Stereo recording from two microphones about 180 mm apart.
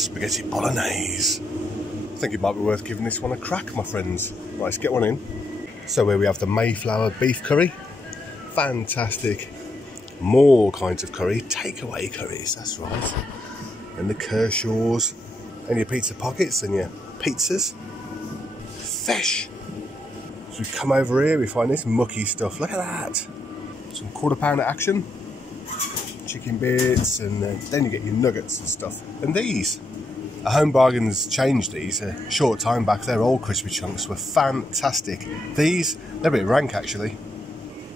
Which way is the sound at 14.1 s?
Centre (ahead or behind).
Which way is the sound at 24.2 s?
5° left (ahead or behind).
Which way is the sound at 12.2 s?
20° left (ahead or behind).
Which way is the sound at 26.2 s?
15° left (ahead or behind).